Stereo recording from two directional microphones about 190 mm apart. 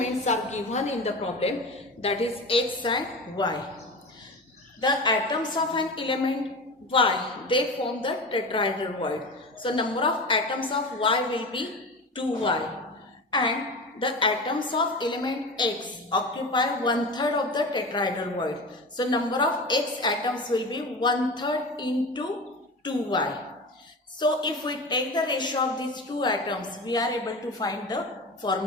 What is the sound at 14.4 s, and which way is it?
A woman's voice, 25° left (ahead or behind).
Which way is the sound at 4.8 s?
25° left (ahead or behind).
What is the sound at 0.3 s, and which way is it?
A woman's voice, 35° left (ahead or behind).